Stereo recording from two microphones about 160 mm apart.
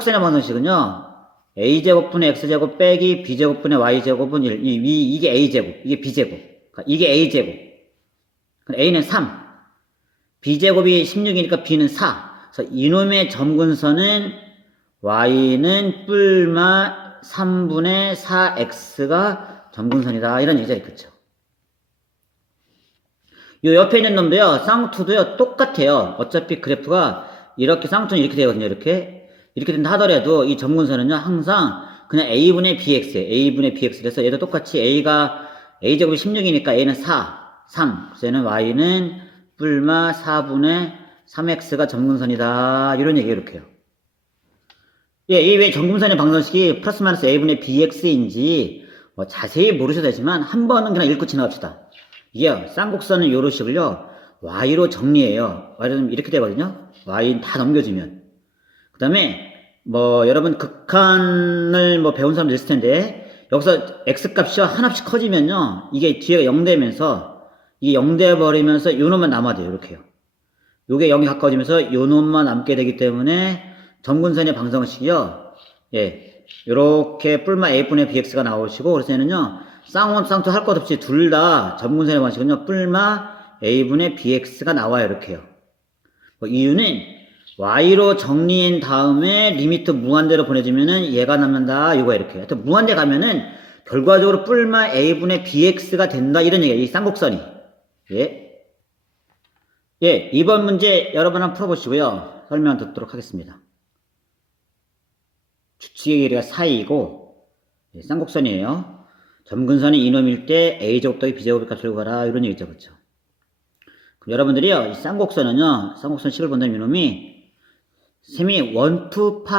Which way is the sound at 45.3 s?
25° right (ahead or behind).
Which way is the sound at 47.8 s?
25° right (ahead or behind).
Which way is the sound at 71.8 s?
25° right (ahead or behind).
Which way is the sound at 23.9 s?
25° right (ahead or behind).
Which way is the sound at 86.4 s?
25° right (ahead or behind).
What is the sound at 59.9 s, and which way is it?
Mantra, 25° right (ahead or behind).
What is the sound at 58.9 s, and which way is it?
Speech, 25° right (ahead or behind).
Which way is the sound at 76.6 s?
25° right (ahead or behind).